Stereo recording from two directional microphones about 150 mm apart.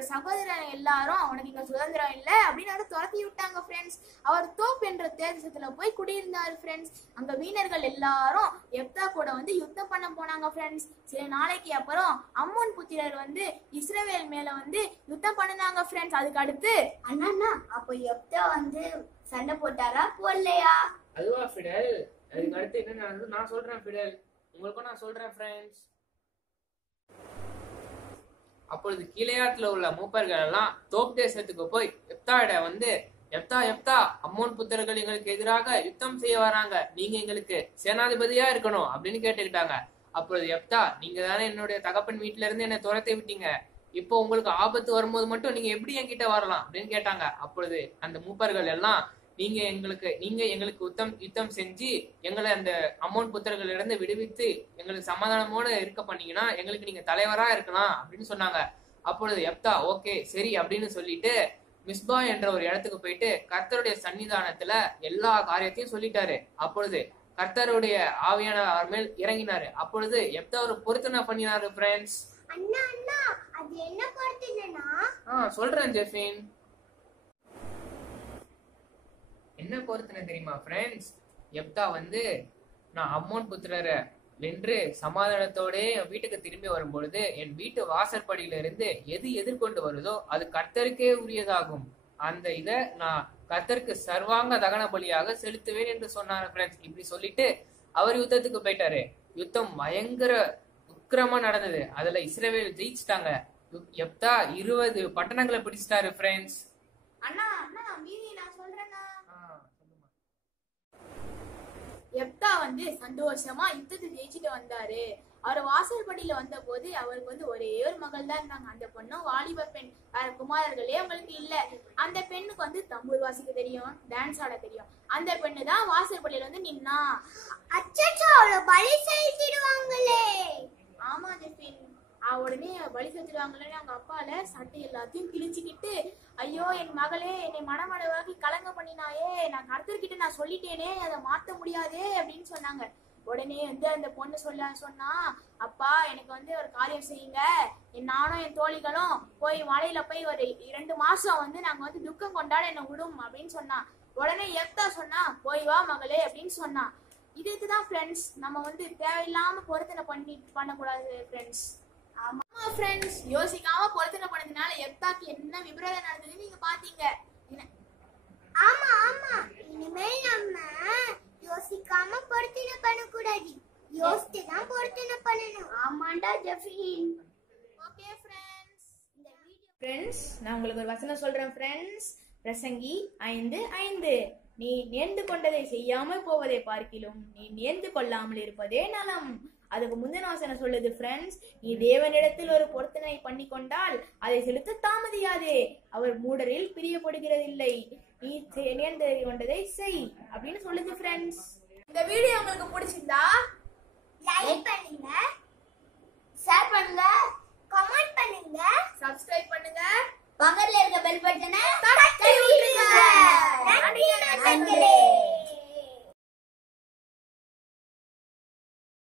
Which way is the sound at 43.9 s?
Centre (ahead or behind).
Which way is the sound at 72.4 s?
5° right (ahead or behind).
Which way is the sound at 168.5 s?
20° right (ahead or behind).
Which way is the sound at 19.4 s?
15° left (ahead or behind).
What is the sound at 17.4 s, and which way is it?
A woman's voice, 10° left (ahead or behind).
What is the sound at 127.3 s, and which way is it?
A child's voice, 5° right (ahead or behind).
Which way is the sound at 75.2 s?
15° left (ahead or behind).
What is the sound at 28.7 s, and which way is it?
A man's voice, 5° left (ahead or behind).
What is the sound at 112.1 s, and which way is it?
A woman's voice, 10° left (ahead or behind).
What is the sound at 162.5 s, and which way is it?
A child's voice, centre (ahead or behind).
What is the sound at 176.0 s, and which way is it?
A woman's voice, 10° left (ahead or behind).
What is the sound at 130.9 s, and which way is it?
A woman's voice, 20° left (ahead or behind).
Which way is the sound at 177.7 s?
Centre (ahead or behind).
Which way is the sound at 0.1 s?
Centre (ahead or behind).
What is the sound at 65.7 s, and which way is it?
A man's voice, centre (ahead or behind).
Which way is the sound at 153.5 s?
15° left (ahead or behind).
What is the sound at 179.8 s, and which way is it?
A woman's voice, 20° left (ahead or behind).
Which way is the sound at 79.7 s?
5° right (ahead or behind).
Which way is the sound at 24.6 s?
20° left (ahead or behind).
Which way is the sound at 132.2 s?
15° left (ahead or behind).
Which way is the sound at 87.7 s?
5° left (ahead or behind).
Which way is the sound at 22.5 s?
30° left (ahead or behind).